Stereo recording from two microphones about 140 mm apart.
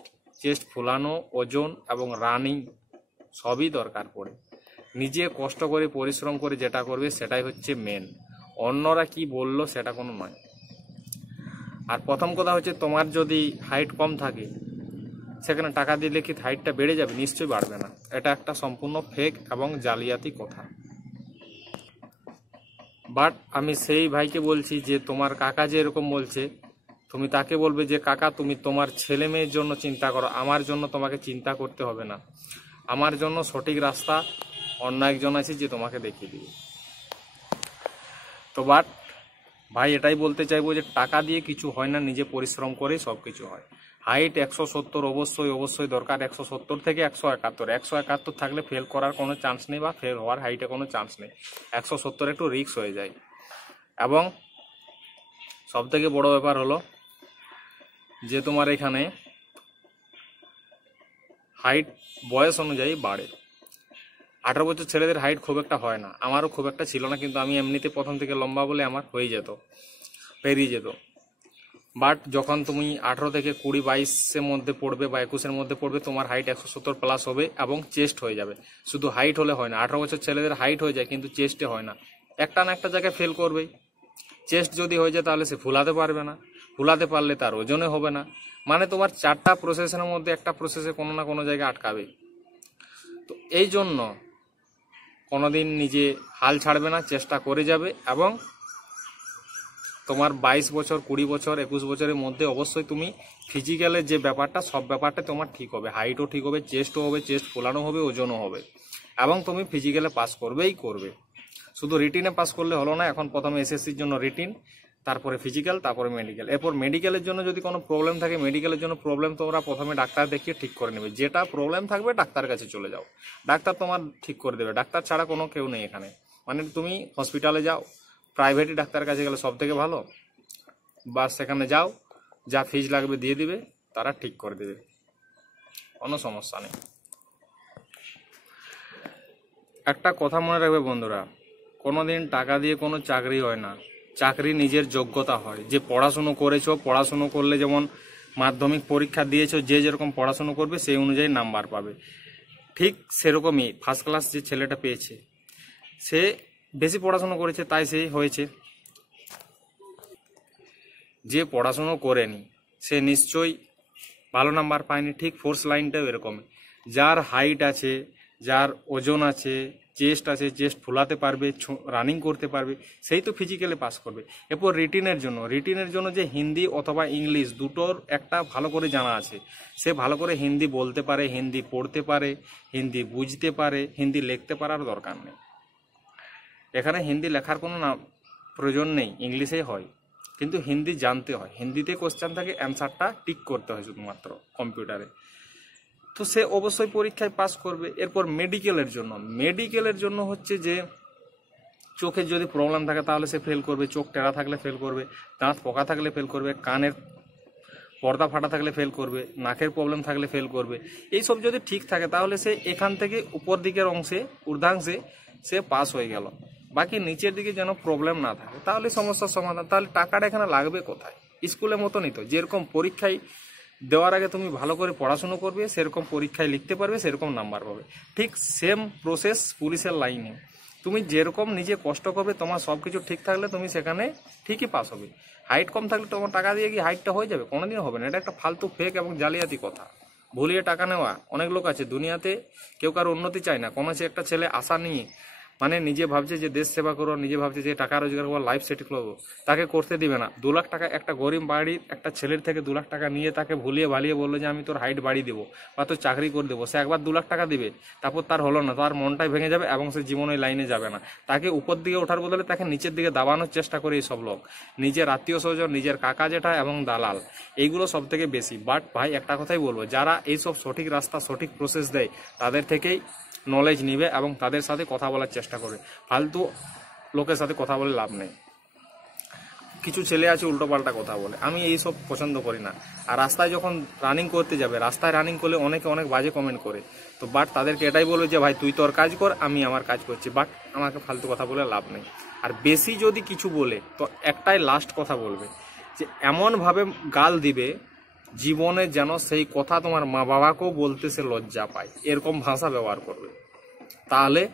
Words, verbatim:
Chest ফোলানো, ওজন এবং রানিং সবই দরকার পড়ে। নিজে কষ্ট করে পরিশ্রম করে যেটা করবে সেটাই হচ্ছে মেন, অন্যরা কি বললো সেটা কোনো নয়। আর প্রথম কথা হচ্ছে তোমার যদি হাইট কম থাকে সেখানে টাকা দিলে কি হাইটটা বেড়ে যাবে? নিশ্চয়ই বাড়বে না। এটা একটা সম্পূর্ণ ফেক এবং জালিয়াতি কথা। বাট আমি সেই ভাইকে বলছি যে তোমার কাকা যে এরকম বলছে, তুমি তাকে বলবে যে কাকা তুমি তোমার ছেলে মেয়ের জন্য চিন্তা করো, আমার জন্য তোমাকে চিন্তা করতে হবে না, আমার জন্য সঠিক রাস্তা অন্য একজন আছে যে তোমাকে দেখিয়ে দিবে। তো বাট ভাই এটাই বলতে চাইবো যে টাকা দিয়ে কিছু হয় না, নিজে পরিশ্রম করেই সব কিছু হয়। হাইট একশো সত্তর অবশ্যই অবশ্যই দরকার, একশো সত্তর থেকে একশো একাত্তর একশো একাত্তর থাকলে ফেল করার কোনো চান্স নেই বা ফেল হওয়ার হাইটে কোনো চান্স নেই। একশো সত্তর একটু রিস্ক হয়ে যায়। এবং সব থেকে বড় ব্যাপার হলো যে তোমার এখানে হাইট বয়স অনুযায়ী বাড়ে। আঠারো বছর ছেলেদের হাইট খুব একটা হয় না, আমারও খুব একটা ছিল না, কিন্তু আমি এমনিতে প্রথম থেকে লম্বা বলে আমার হয়ে যেত, পেরিয়ে যেত। বাট যখন তুমি আঠারো থেকে কুড়ি বাইশের মধ্যে পড়বে বা একুশের মধ্যে পড়বে তোমার হাইট একশো সত্তর প্লাস হবে এবং চেস্ট হয়ে যাবে। শুধু হাইট হলে হয় না, আঠারো বছর ছেলেদের হাইট হয়ে যায় কিন্তু চেস্টে হয় না, একটা না একটা জায়গায় ফেল করবেই। চেস্ট যদি হয়ে যায় তাহলে সে ফুলাতে পারবে না, ফুলাতে পারলে তার ওজনে হবে না, মানে তোমার চারটা প্রসেসের মধ্যে একটা প্রসেসে কোনো না কোনো জায়গায় আটকাবে। তো এই জন্য কোনোদিন নিজে হাল ছাড়বে না, চেষ্টা করে যাবে এবং তোমার বাইশ বছর কুড়ি বছর একুশ বছরের মধ্যে অবশ্যই তুমি ফিজিক্যালের যে ব্যাপারটা সব ব্যাপারটা তোমার ঠিক হবে, হাইটও ঠিক হবে, চেস্টও হবে, চেস্ট ফোলানো হবে, ওজনও হবে এবং তুমি ফিজিক্যালে পাস করবেই করবে। শুধু রিটিনে পাস করলে হলো না, এখন প্রথমে এসএসসির জন্য রিটিন, তারপরে ফিজিক্যাল, তারপরে মেডিকেল। এরপর মেডিকেলের জন্য যদি কোনো প্রবলেম থাকে, মেডিকেলের জন্য প্রবলেম তোমরা প্রথমে ডাক্তার দেখিয়ে ঠিক করে নেবে, যেটা প্রবলেম থাকবে ডাক্তার কাছে চলে যাও, ডাক্তার তোমার ঠিক করে দেবে, ডাক্তার ছাড়া কোনো কেউ নেই এখানে। মানে তুমি হসপিটালে যাও, প্রাইভেটই ডাক্তার কাছে গেলে সব থেকে ভালো, বা সেখানে যাও, যা ফিজ লাগবে দিয়ে দিবে, তারা ঠিক করে দেবে, কোনো সমস্যা নেই। একটা কথা মনে রাখবে বন্ধুরা, কোনোদিন টাকা দিয়ে কোনো চাকরি হয় না, চাকরি নিজের যোগ্যতা হয়। যে পড়াশুনো করেছো, পড়াশুনো করলে যেমন মাধ্যমিক পরীক্ষা দিয়েছো, যে যেরকম পড়াশুনো করবে সেই অনুযায়ী নাম্বার পাবে, ঠিক সেরকমই ফার্স্ট ক্লাস যে ছেলেটা পেয়েছে সে বেশি পড়াশুনো করেছে তাই সেই হয়েছে। যে পড়াশুনো করেনি সে নিশ্চয়ই ভালো নাম্বার পায়নি। ঠিক ফোর্স লাইনটাও এরকমই, যার হাইট আছে, যার ওজন আছে, চেস্ট আছে, চেস্ট ফোলাতে পারবে, রানিং করতে পারবে, সেই তো ফিজিক্যালে পাস করবে। এরপর রিটিনের জন্য রিটিনের জন্য যে হিন্দি অথবা ইংলিশ দুটোর একটা ভালো করে জানা আছে, সে ভালো করে হিন্দি বলতে পারে, হিন্দি পড়তে পারে, হিন্দি বুঝতে পারে, হিন্দি লিখতে পারার দরকার নেই। এখানে হিন্দি লেখার কোনো না প্রয়োজন নেই, ইংলিশেই হয়, কিন্তু হিন্দি জানতে হয়। হিন্দিতে কোশ্চেন থাকে, অ্যান্সারটা টিক করতে হয় শুধুমাত্র কম্পিউটারে, তো সে অবশ্যই পরীক্ষায় পাস করবে। এরপর মেডিকেলের জন্য মেডিকেলের জন্য হচ্ছে যে চোখের যদি প্রবলেম থাকে তাহলে সে ফেল করবে, চোখ টেরা থাকলে ফেল করবে, দাঁত পোকা থাকলে ফেল করবে, কানের পর্দা ফাটা থাকলে ফেল করবে, নাকের প্রবলেম থাকলে ফেল করবে। এইসব যদি ঠিক থাকে তাহলে সে এখান থেকে উপর দিকের অংশে ঊর্ধ্বাংশে সে পাস হয়ে গেল। বাকি নিচের দিকে যেন প্রবলেম না থাকে, তাহলে সমস্যার সমাধান। তাহলে টাকাটা এখানে লাগবে কোথায়? স্কুলের মতনই তো, যেরকম পরীক্ষায় দেওয়ার আগে তুমি ভালো করে পড়াশুনো করবে, সেরকম পরীক্ষায় লিখতে পারবে, সেরকম নাম্বার পাবে। ঠিক সেম প্রসেস পুলিশের লাইনে, তুমি যেরকম নিজে কষ্ট করবে, তোমার সব কিছু ঠিক থাকলে তুমি সেখানে ঠিকই পাস হবে। হাইট কম থাকলে তোমার টাকা দিয়ে কি হাইটটা হয়ে যাবে? কোনোদিন হবে না। এটা একটা ফালতু ফেক এবং জালিয়াতি কথা, ভুলিয়ে টাকা নেওয়া। অনেক লোক আছে দুনিয়াতে, কেউ কারো উন্নতি চায় না। কোনো একটা ছেলে আশা নিয়ে মানে নিজে ভাবছে যে দেশ সেবা করবো, নিজে ভাবছে যে টাকা রোজগার করবো, লাইফ সেটেল করবো, তাকে করতে দিবে না। দু লাখ টাকা একটা গরিব বাড়ির একটা ছেলের থেকে দু লাখ টাকা নিয়ে তাকে ভুলিয়ে ভালিয়ে বললো যে আমি তোর হাইট বাড়িয়ে দেবো বা তোর চাকরি করে দেবো। সে একবার দু লাখ টাকা দিবে, তারপর তার হলো না, তার মনটাই ভেঙে যাবে এবং সে জীবন ওই লাইনে যাবে না। তাকে উপর দিকে ওঠার বদলে তাকে নিচের দিকে দাবানোর চেষ্টা করে এইসব লোক, নিজের আত্মীয় স্বজন, নিজের কাকা জেঠা এবং দালাল, এইগুলো সব থেকে বেশি। বাট ভাই একটা কথাই বলবো, যারা এইসব সঠিক রাস্তা সঠিক প্রসেস দেয় তাদের থেকেই নলেজ নিবে এবং তাদের সাথে কথা বলার চেষ্টা করে। ফালতু লোকের সাথে কথা বলে লাভ নেই। কিছু ছেলে আছে উল্টো পাল্টা কথা বলে, আমি এইসব পছন্দ করি না। আর রাস্তায় যখন রানিং করতে যাবে, রাস্তায় রানিং করলে অনেকে অনেক বাজে কমেন্ট করে, তো বাট তাদেরকে এটাই বলবে যে ভাই তুই তোর কাজ কর, আমি আমার কাজ করছি, বাট আমাকে ফালতু কথা বলে লাভ নেই। আর বেশি যদি কিছু বলে তো একটাই লাস্ট কথা বলবে যে এমনভাবে গাল দিবে জীবনে যেন সেই কথা তোমার মা বাবাকেও বলতে সে লজ্জা পায়, এরকম ভাষা ব্যবহার করবে। তাহলে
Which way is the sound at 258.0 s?
10° right (ahead or behind).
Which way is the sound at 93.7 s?
15° right (ahead or behind).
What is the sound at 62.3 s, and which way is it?
Speech, 10° right (ahead or behind).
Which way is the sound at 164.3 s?
10° right (ahead or behind).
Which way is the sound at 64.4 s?
15° right (ahead or behind).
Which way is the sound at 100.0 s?
20° right (ahead or behind).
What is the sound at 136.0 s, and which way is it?
Speech, 20° right (ahead or behind).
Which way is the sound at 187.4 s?
10° right (ahead or behind).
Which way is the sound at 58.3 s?
15° right (ahead or behind).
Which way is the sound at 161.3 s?
5° right (ahead or behind).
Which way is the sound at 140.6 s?
15° right (ahead or behind).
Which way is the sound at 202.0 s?
10° right (ahead or behind).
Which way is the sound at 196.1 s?
5° right (ahead or behind).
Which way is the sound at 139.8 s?
15° right (ahead or behind).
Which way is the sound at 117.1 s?
15° right (ahead or behind).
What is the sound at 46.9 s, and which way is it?
Speech, 15° right (ahead or behind).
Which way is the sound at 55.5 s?
15° right (ahead or behind).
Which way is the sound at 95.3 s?
20° right (ahead or behind).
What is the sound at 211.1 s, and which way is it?
A man's voice, 10° right (ahead or behind).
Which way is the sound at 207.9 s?
10° right (ahead or behind).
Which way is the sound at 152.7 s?
10° right (ahead or behind).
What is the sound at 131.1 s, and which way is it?
Speech, 15° right (ahead or behind).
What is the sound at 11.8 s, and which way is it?
Speech, 15° right (ahead or behind).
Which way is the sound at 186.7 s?
10° right (ahead or behind).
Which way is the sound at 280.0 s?
10° right (ahead or behind).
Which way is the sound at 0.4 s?
10° right (ahead or behind).